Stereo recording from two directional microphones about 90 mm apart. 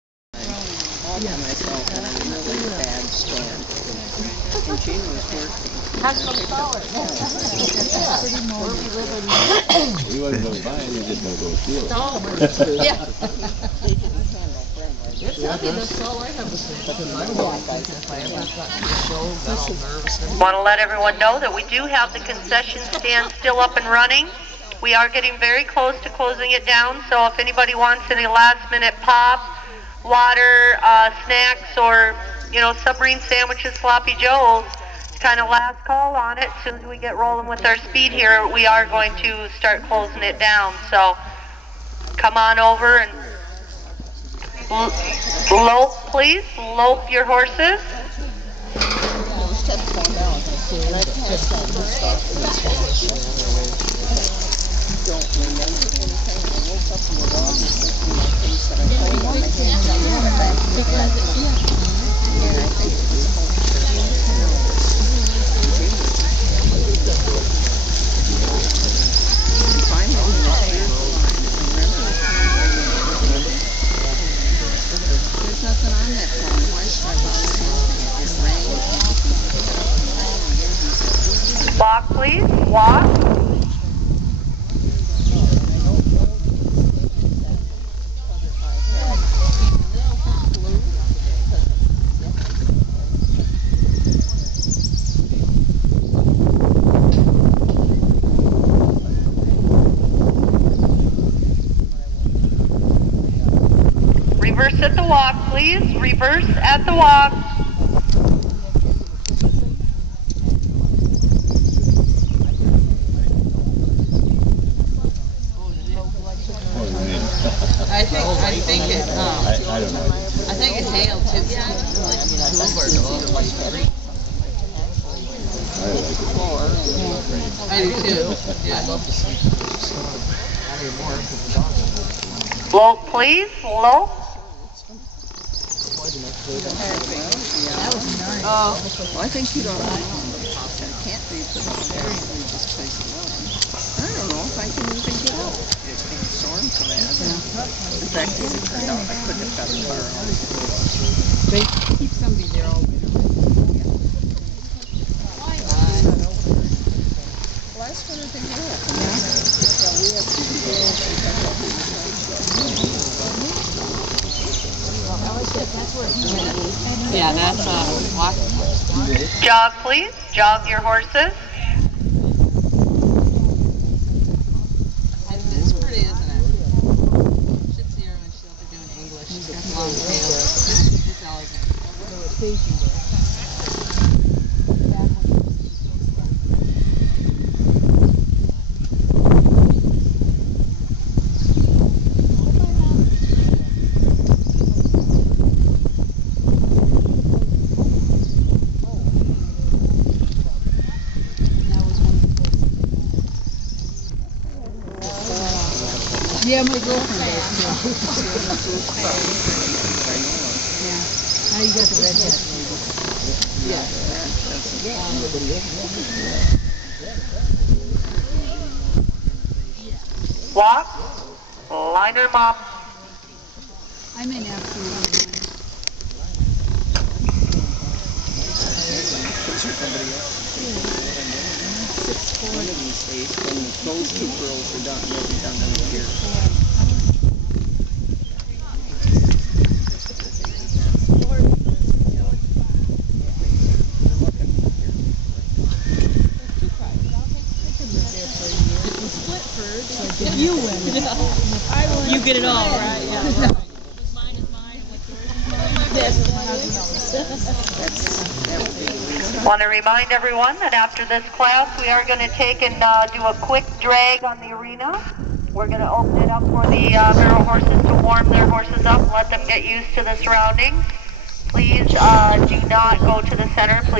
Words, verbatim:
Yeah, myself, and I know it was a bad storm. And Gina was working. How come it's solid? Yeah. Where we live in... We want to go by and we just want to go feel it. Yeah. It's lucky that's all I have to say. Want to let everyone know that we do have the concession stand still up and running. We are getting very close to closing it down, so if anybody wants any last minute pop, water, uh, snacks, or, you know, submarine sandwiches, sloppy joes, it's kind of last call on it. As soon as we get rolling with our speed here, we are going to start closing it down. So come on over and lope, please. Lope your horses. Walk, please. Walk. Reverse at the walk, please. Reverse at the walk. I think I think it. Um, I, I don't know. I think it hailed too. Yeah. I do too. Yeah, I love to see. Low, please. Low. Oh, well, I think you don't know. It can't be put on there and we just place it on. I don't know if I can even get out. It's been stormed so bad. In fact, as it turned out, I couldn't have got the car out. They keep somebody there all winter. Last winter they had it. So we have two people that have all these Yeah, that's a walk. Jog, please. Jog your horses. It's pretty, isn't it? You should see her when she's out there doing English. She's got long tails. It's elegant. Yeah, my girlfriend does too. Yeah. Now you got the red hat. Yeah. Walk. Line them up. I'm in absolutely. One of these days, when those two girls are done, they'll be done in a year. You win. I win. You get it all, right? Yeah. No. Mine is mine. This is mine. Want to remind everyone that after this class, we are going to take and uh, do a quick drag on the arena. We're going to open it up for the uh, barrel horses to warm their horses up, let them get used to the surroundings. Please uh, do not go to the center. Please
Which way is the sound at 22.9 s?
Centre (ahead or behind).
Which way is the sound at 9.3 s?
35° right (ahead or behind).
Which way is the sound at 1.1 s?
15° right (ahead or behind).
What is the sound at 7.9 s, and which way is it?
Speech, 35° right (ahead or behind).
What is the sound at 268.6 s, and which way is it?
Speech, 25° right (ahead or behind).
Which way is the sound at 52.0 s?
30° right (ahead or behind).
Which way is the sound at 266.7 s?
30° right (ahead or behind).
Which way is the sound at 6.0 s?
45° right (ahead or behind).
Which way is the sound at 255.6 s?
50° left (ahead or behind).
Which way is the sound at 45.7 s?
10° right (ahead or behind).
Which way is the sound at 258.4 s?
30° right (ahead or behind).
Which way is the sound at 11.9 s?
15° right (ahead or behind).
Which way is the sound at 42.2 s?
Centre (ahead or behind).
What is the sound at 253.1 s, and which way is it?
Snake, 45° left (ahead or behind).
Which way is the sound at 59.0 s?
50° left (ahead or behind).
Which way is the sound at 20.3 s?
5° right (ahead or behind).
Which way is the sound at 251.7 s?
45° left (ahead or behind).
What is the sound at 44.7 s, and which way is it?
Speech, 10° right (ahead or behind).